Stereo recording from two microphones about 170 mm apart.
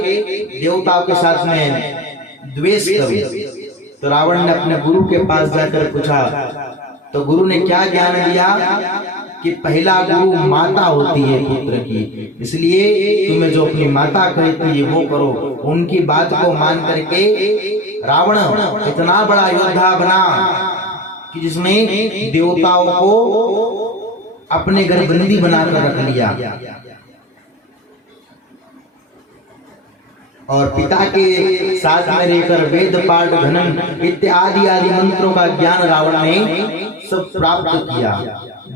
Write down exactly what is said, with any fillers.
देवताओं के साथ में द्वेष करूं। तो रावण ने अपने गुरु के पास जाकर पूछा, तो गुरु ने क्या ज्ञान दिया कि पहला गुरु माता होती है पुत्र की, इसलिए तुम्हें जो अपनी माता कहती है वो करो। उनकी बात को मान करके रावण इतना बड़ा योद्धा बना कि जिसने देवताओं को अपने घर बंदी बनाकर रख लिया और पिता के साथ में रहकर वेद पाठ धनन इत्यादि आदि मंत्रों का ज्ञान रावण ने सब प्राप्त किया।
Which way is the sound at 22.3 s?
40° left (ahead or behind).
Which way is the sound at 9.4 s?
45° left (ahead or behind).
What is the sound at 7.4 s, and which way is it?
Speech, 40° left (ahead or behind).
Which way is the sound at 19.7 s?
40° left (ahead or behind).